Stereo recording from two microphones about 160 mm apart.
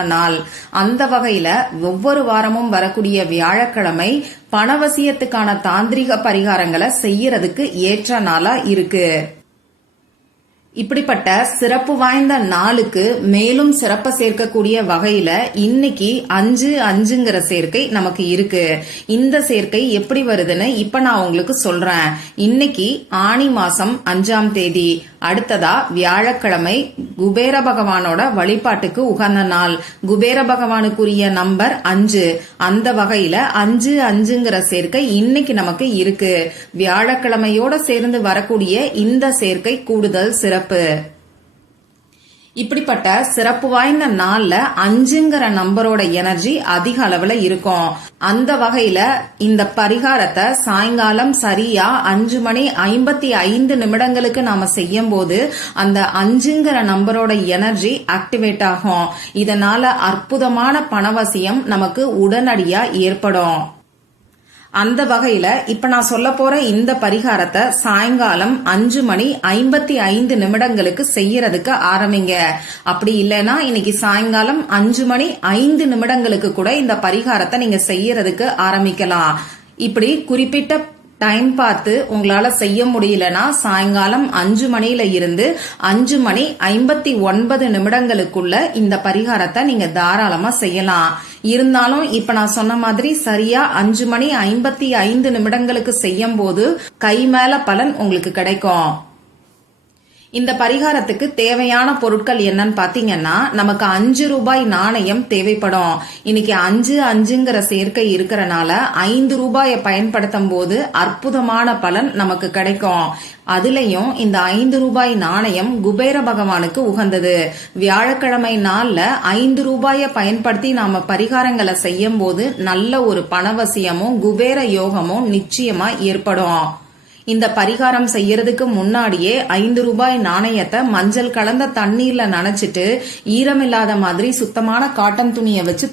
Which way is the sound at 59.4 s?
10° right (ahead or behind).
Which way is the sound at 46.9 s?
15° right (ahead or behind).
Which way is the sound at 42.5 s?
30° right (ahead or behind).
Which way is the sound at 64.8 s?
15° right (ahead or behind).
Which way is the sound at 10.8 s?
15° right (ahead or behind).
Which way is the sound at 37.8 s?
5° right (ahead or behind).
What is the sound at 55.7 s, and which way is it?
A woman's voice, 5° right (ahead or behind).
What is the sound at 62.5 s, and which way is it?
A woman's voice, 10° right (ahead or behind).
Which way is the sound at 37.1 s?
50° left (ahead or behind).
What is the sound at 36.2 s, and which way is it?
A woman's voice, 10° right (ahead or behind).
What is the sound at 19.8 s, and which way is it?
A woman's voice, centre (ahead or behind).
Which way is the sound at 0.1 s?
15° right (ahead or behind).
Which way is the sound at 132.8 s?
5° right (ahead or behind).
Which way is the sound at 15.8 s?
Centre (ahead or behind).